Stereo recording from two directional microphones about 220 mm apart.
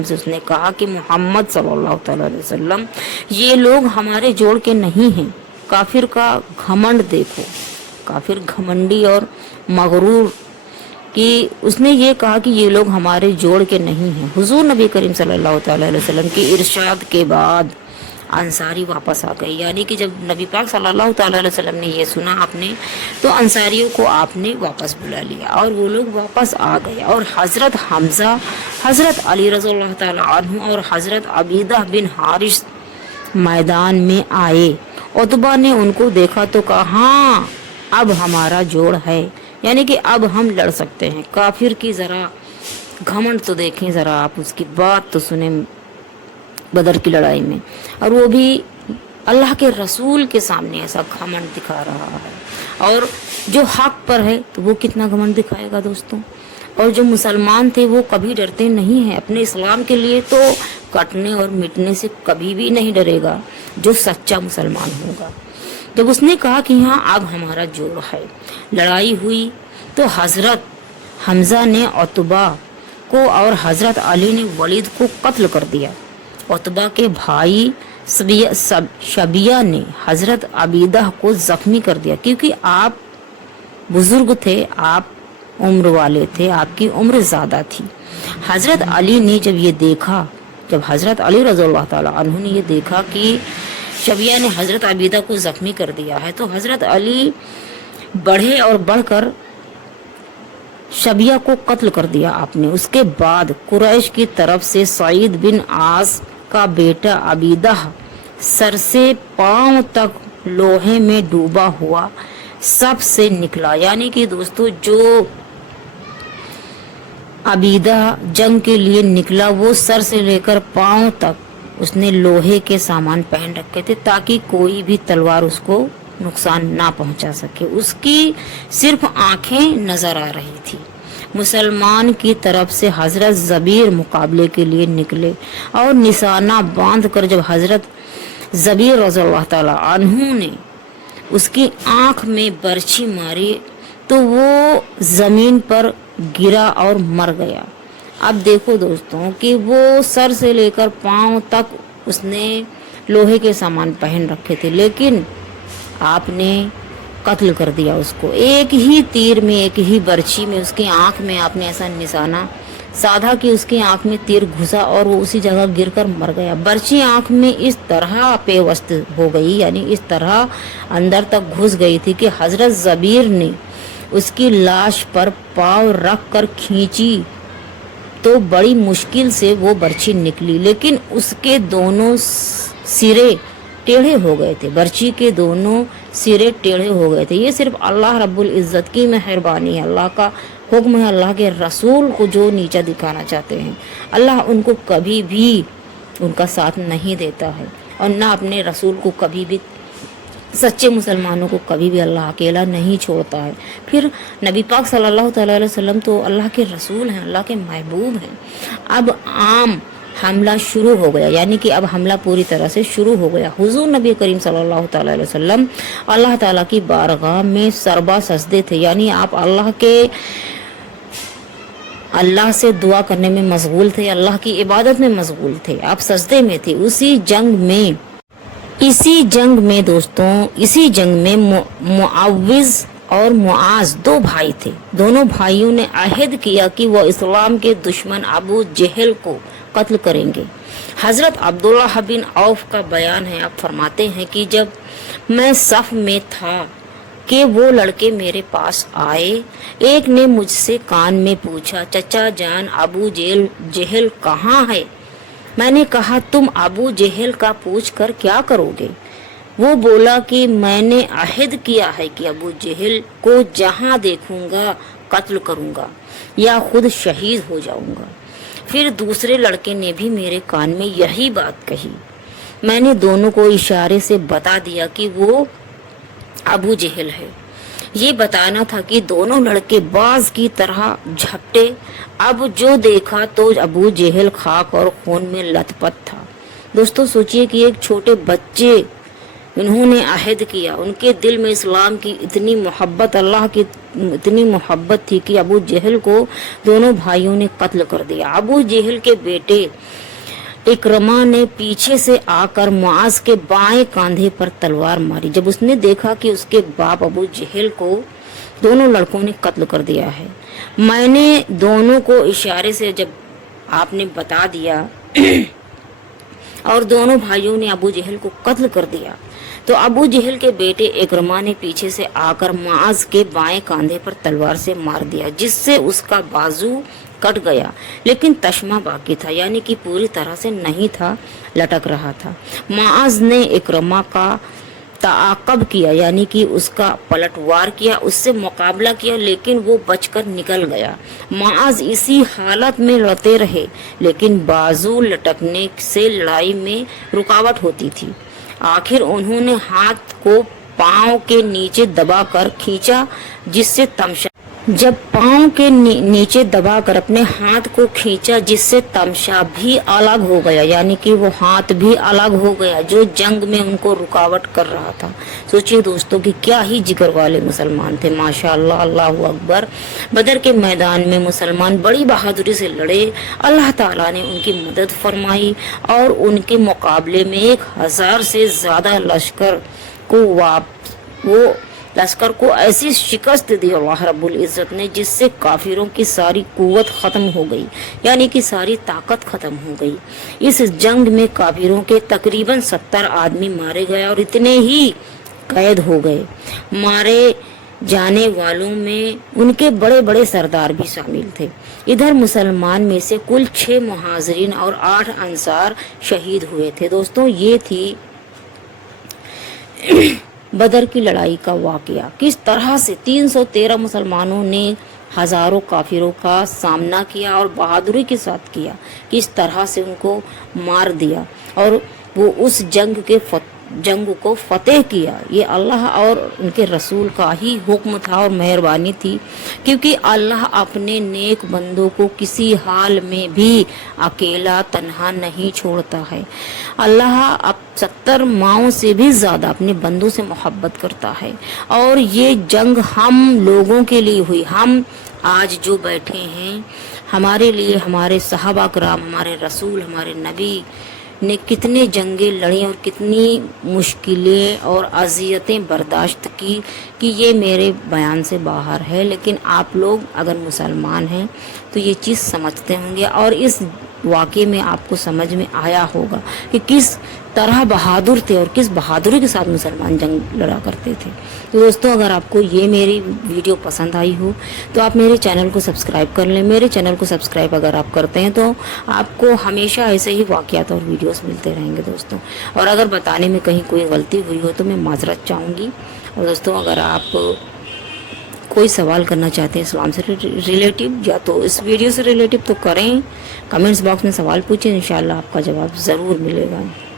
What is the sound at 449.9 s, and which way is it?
Speech, 45° right (ahead or behind).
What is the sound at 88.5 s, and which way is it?
Speech, 50° right (ahead or behind).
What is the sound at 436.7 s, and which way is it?
A woman's voice, 45° right (ahead or behind).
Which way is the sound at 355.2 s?
40° right (ahead or behind).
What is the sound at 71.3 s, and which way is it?
Speech, 50° right (ahead or behind).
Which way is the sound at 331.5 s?
40° right (ahead or behind).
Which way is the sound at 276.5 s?
40° right (ahead or behind).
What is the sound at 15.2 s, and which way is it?
Speech, 50° right (ahead or behind).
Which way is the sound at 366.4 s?
40° right (ahead or behind).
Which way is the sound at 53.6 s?
45° right (ahead or behind).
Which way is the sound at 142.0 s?
50° right (ahead or behind).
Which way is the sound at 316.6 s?
40° right (ahead or behind).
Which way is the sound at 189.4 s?
40° right (ahead or behind).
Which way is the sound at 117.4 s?
50° right (ahead or behind).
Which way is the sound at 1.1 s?
45° right (ahead or behind).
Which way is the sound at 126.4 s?
50° right (ahead or behind).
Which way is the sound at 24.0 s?
45° right (ahead or behind).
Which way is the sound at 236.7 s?
35° right (ahead or behind).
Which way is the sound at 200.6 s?
40° right (ahead or behind).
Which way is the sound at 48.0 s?
40° right (ahead or behind).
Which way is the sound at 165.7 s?
40° right (ahead or behind).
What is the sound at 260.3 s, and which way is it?
Speech, 40° right (ahead or behind).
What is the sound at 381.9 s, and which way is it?
A woman's voice, 45° right (ahead or behind).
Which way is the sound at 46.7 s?
45° right (ahead or behind).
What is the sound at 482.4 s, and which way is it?
A woman's voice, 45° right (ahead or behind).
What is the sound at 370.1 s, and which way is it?
Speech, 40° right (ahead or behind).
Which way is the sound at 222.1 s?
40° right (ahead or behind).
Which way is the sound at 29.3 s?
50° right (ahead or behind).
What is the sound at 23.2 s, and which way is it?
Speech, 45° right (ahead or behind).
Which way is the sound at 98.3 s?
50° right (ahead or behind).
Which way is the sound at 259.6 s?
40° right (ahead or behind).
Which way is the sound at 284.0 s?
45° right (ahead or behind).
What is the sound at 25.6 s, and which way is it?
A woman's voice, 45° right (ahead or behind).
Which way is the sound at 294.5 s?
40° right (ahead or behind).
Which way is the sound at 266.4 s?
40° right (ahead or behind).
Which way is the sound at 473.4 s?
45° right (ahead or behind).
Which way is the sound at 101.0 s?
50° right (ahead or behind).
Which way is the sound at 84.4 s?
45° right (ahead or behind).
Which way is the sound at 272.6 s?
40° right (ahead or behind).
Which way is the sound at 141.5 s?
50° right (ahead or behind).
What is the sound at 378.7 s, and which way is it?
Speech, 45° right (ahead or behind).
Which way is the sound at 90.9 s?
50° right (ahead or behind).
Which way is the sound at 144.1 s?
50° right (ahead or behind).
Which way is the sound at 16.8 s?
50° right (ahead or behind).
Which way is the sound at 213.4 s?
35° right (ahead or behind).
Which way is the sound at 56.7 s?
45° right (ahead or behind).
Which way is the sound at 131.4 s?
50° right (ahead or behind).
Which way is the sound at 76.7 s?
50° right (ahead or behind).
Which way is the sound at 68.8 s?
50° right (ahead or behind).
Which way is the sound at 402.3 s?
45° right (ahead or behind).